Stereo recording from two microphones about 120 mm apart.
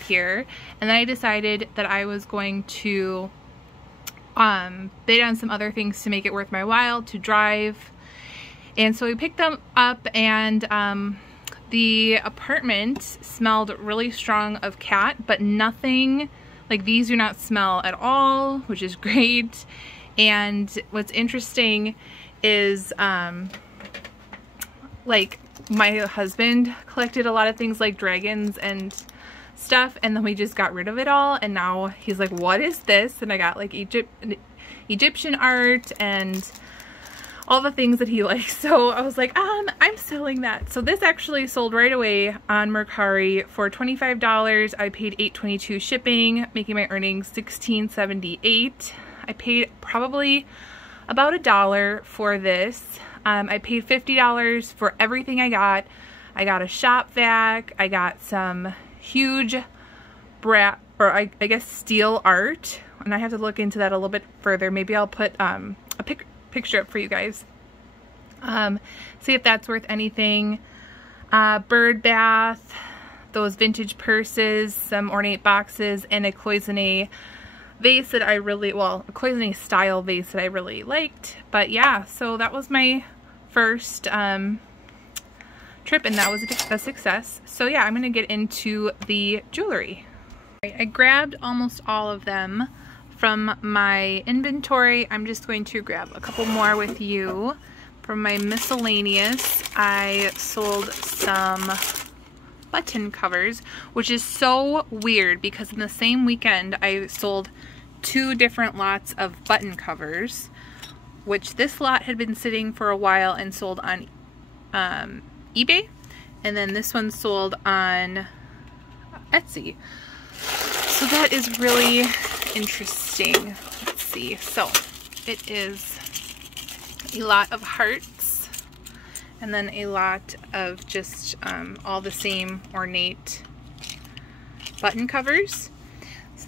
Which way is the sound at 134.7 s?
5° right (ahead or behind).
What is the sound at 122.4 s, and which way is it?
Speech, 5° right (ahead or behind).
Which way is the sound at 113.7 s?
5° right (ahead or behind).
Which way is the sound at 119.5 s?
40° right (ahead or behind).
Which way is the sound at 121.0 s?
15° right (ahead or behind).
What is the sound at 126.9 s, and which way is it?
Speech, 5° right (ahead or behind).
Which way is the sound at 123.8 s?
5° left (ahead or behind).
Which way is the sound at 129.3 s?
15° right (ahead or behind).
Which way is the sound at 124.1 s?
10° right (ahead or behind).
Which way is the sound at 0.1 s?
5° right (ahead or behind).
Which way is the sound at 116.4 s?
20° right (ahead or behind).